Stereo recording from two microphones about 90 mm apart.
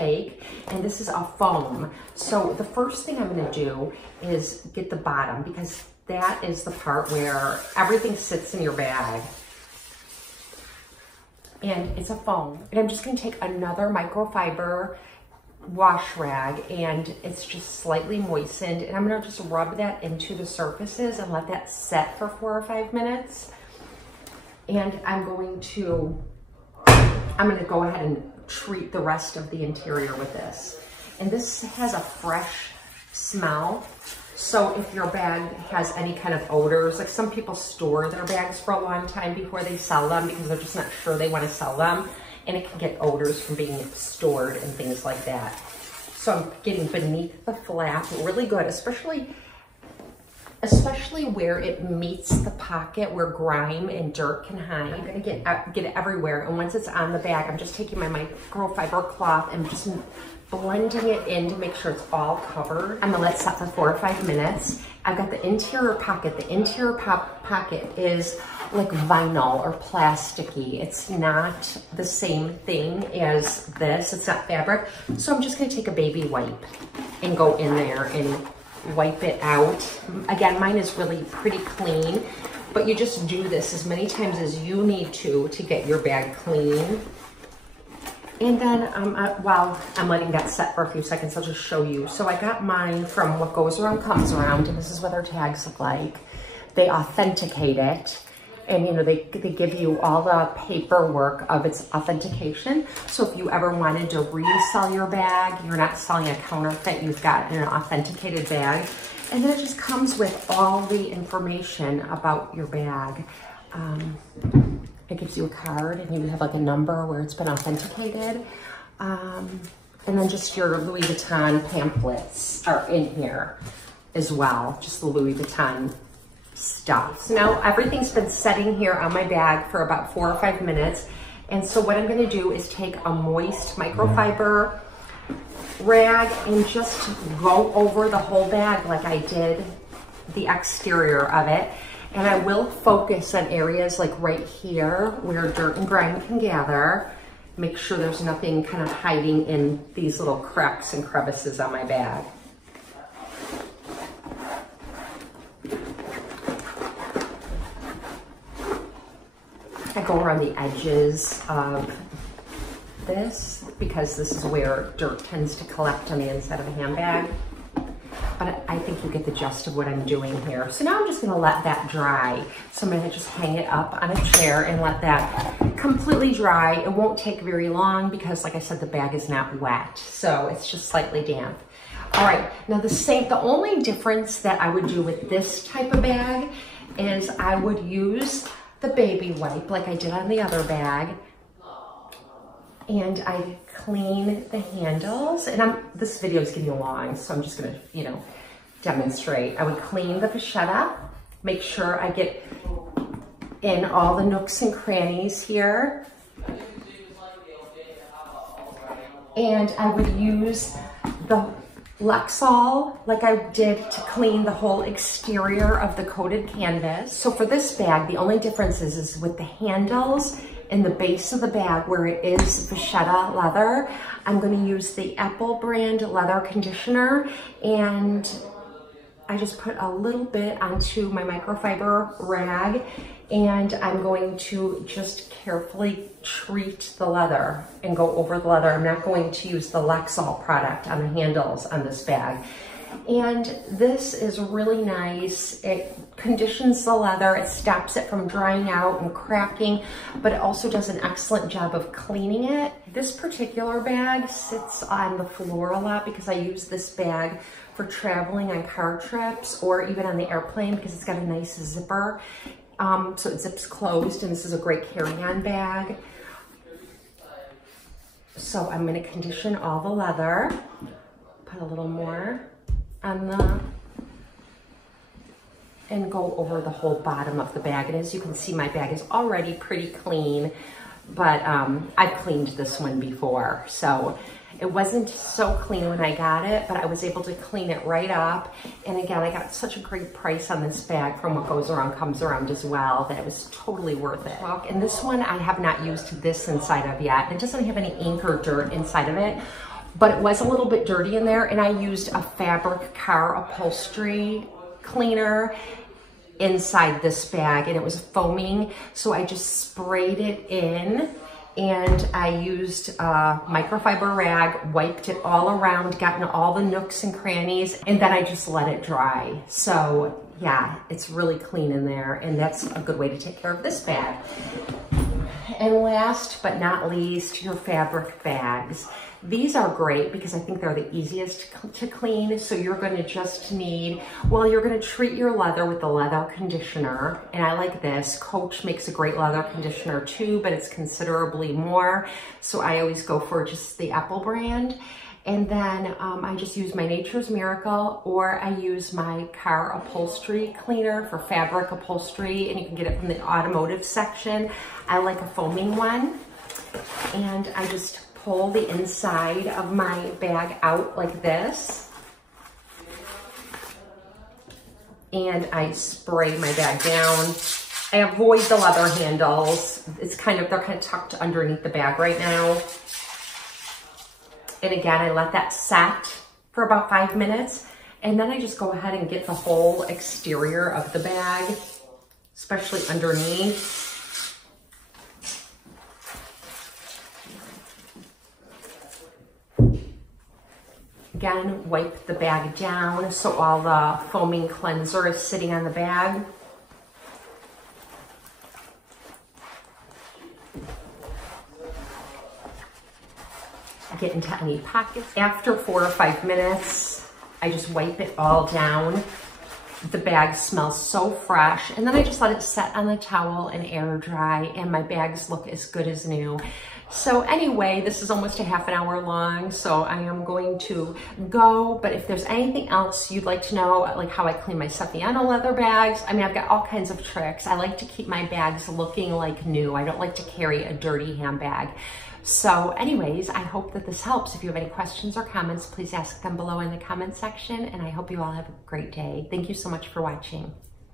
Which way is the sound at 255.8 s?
15° left (ahead or behind).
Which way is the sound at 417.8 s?
15° left (ahead or behind).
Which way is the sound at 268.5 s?
5° left (ahead or behind).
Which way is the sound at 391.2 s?
20° left (ahead or behind).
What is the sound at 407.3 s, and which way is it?
Speech, 20° left (ahead or behind).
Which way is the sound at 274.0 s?
Centre (ahead or behind).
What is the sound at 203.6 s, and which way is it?
A woman's voice, 25° left (ahead or behind).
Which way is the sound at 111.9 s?
15° left (ahead or behind).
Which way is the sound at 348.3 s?
15° left (ahead or behind).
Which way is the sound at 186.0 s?
5° left (ahead or behind).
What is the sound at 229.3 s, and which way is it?
Speech, 20° left (ahead or behind).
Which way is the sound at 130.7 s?
20° left (ahead or behind).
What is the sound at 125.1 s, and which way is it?
A woman's voice, 30° left (ahead or behind).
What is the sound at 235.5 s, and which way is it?
A woman's voice, 10° left (ahead or behind).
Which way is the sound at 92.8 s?
25° left (ahead or behind).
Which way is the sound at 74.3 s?
Centre (ahead or behind).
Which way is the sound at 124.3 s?
15° left (ahead or behind).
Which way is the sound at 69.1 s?
35° left (ahead or behind).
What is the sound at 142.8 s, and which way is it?
A woman's voice, 35° left (ahead or behind).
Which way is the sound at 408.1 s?
5° left (ahead or behind).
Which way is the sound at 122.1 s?
25° left (ahead or behind).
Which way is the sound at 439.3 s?
15° left (ahead or behind).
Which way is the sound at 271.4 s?
5° left (ahead or behind).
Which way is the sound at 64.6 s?
30° left (ahead or behind).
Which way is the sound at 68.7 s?
Centre (ahead or behind).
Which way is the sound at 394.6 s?
15° left (ahead or behind).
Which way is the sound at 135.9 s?
20° left (ahead or behind).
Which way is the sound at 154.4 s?
20° right (ahead or behind).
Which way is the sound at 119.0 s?
30° left (ahead or behind).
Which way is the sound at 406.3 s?
Centre (ahead or behind).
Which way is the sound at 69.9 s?
30° left (ahead or behind).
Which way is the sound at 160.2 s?
30° left (ahead or behind).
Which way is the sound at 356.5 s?
20° left (ahead or behind).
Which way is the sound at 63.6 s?
5° left (ahead or behind).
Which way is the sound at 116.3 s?
55° left (ahead or behind).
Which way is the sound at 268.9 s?
20° left (ahead or behind).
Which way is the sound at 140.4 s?
25° left (ahead or behind).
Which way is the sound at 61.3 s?
15° left (ahead or behind).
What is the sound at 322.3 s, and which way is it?
Speech, 30° left (ahead or behind).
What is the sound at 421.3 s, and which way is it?
A woman's voice, 15° left (ahead or behind).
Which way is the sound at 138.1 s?
20° left (ahead or behind).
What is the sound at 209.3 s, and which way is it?
A woman's voice, 5° left (ahead or behind).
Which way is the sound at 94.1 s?
35° left (ahead or behind).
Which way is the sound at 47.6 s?
20° left (ahead or behind).